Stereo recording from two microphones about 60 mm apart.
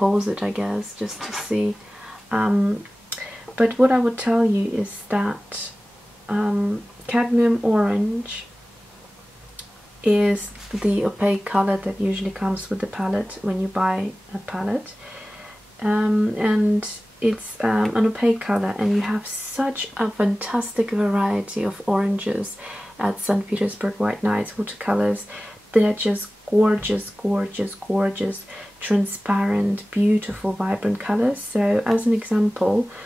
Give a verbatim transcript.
pause it, I guess, just to see. Um, but what I would tell you is that um, cadmium orange is the opaque color that usually comes with the palette when you buy a palette, um, and it's um, an opaque color, and you have such a fantastic variety of oranges at Saint Petersburg White Nights watercolors. They're just gorgeous, gorgeous, gorgeous, transparent, beautiful, vibrant colors. So as an example,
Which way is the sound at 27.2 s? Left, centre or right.
Centre.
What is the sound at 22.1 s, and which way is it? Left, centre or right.
Speech, right.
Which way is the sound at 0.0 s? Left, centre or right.
Centre.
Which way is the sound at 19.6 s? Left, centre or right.
Right.